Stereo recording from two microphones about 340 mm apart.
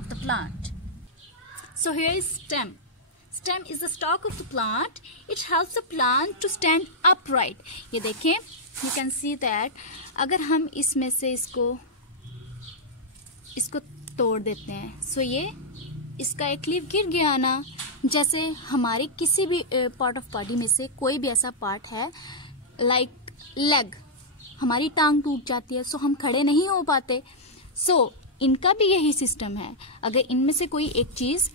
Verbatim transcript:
the plant. So here is stem. Stem is the stalk of the plant. It helps the plant to stand upright. ये देखें, you can see that अगर हम इसमें से इसको इसको तोड़ देते हैं, so ये इसका एक लीफ गिर गया ना. जैसे हमारे किसी भी पार्ट ऑफ बॉडी में से कोई भी ऐसा पार्ट है, लाइक लेग, हमारी टांग टूट जाती है, सो हम खड़े नहीं हो पाते. सो so, इनका भी यही सिस्टम है. अगर इनमें से कोई एक चीज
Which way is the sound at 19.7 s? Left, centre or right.
Centre.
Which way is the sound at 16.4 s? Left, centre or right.
Left.